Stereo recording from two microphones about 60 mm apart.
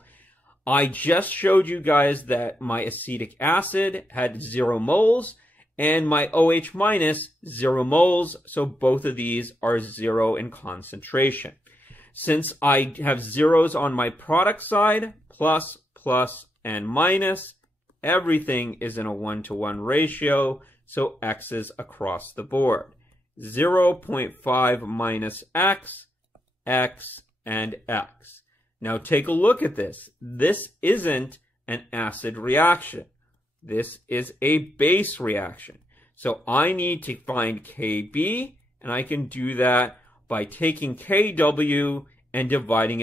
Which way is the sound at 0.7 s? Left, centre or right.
Left.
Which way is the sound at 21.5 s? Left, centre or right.
Left.